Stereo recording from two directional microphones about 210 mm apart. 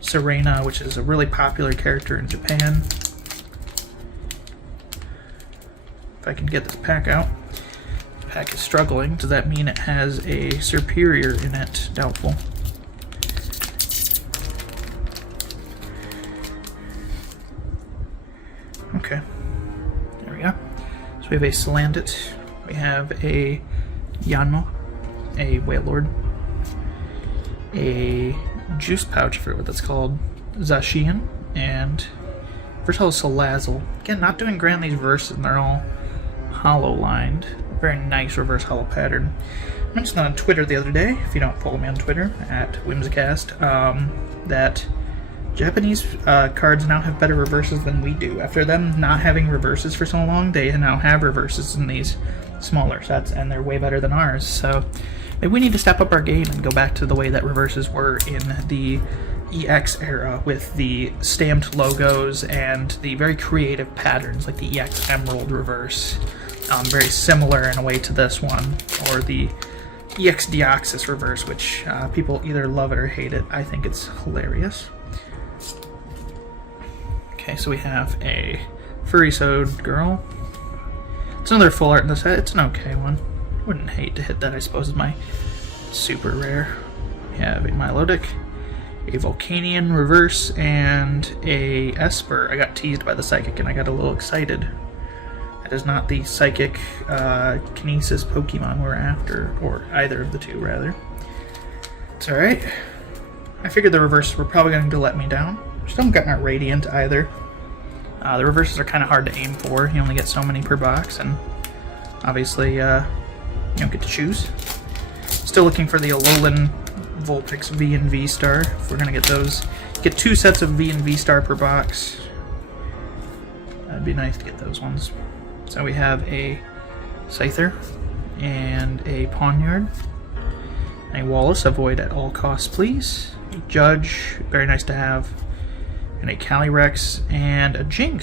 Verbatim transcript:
Serena, which is a really popular character in Japan. If I can get this pack out. This pack is struggling. Does that mean it has a superior in it? Doubtful. Okay. There we go. So we have a Salandit. We have a Yanmo, a Wailord, a Juice Pouch, I forget what that's called, Zacian, and Versatile Salazzle. Again, not doing great on these reverses, and they're all hollow lined. Very nice reverse hollow pattern. I mentioned on Twitter the other day, if you don't follow me on Twitter, at Whimsicast, um, that Japanese uh, cards now have better reverses than we do. After them not having reverses for so long, they now have reverses in these smaller sets, and they're way better than ours. So maybe we need to step up our game and go back to the way that reverses were in the E X era, with the stamped logos and the very creative patterns, like the E X Emerald reverse. Um, very similar in a way to this one, or the E X Deoxys reverse, which uh, people either love it or hate it. I think it's hilarious. Okay, so we have a Furry-Sewed Girl. It's another full art in the set. It's an okay one. Wouldn't hate to hit that, I suppose, is my super rare. We have a Milotic, a Volcanion reverse, and a Esper. I got teased by the Psychic and I got a little excited. That is not the Psychic uh, Kinesis Pokemon we're after, or either of the two, rather. It's alright. I figured the reverses were probably going to let me down. Still haven't gotten a Radiant either. Uh, the reverses are kind of hard to aim for. You only get so many per box, and obviously uh, you don't get to choose. Still looking for the Alolan Vulpix V and V-Star. If we're going to get those, get two sets of V and V-Star per box. That'd be nice to get those ones. So we have a Scyther and a Pawniard. A Wallace, avoid at all costs, please. A Judge, very nice to have. And a Calyrex, and a Jinx.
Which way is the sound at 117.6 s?
50° right (ahead or behind).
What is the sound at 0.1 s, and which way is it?
Speech, 50° right (ahead or behind).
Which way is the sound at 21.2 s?
50° right (ahead or behind).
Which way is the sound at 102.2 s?
50° right (ahead or behind).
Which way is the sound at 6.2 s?
50° right (ahead or behind).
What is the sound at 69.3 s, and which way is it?
Speech, 50° right (ahead or behind).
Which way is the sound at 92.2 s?
55° right (ahead or behind).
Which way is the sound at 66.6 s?
50° right (ahead or behind).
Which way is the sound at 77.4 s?
50° right (ahead or behind).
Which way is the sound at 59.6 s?
50° right (ahead or behind).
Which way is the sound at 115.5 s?
50° right (ahead or behind).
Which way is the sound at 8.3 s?
50° right (ahead or behind).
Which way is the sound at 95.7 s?
50° right (ahead or behind).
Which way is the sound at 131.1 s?
50° right (ahead or behind).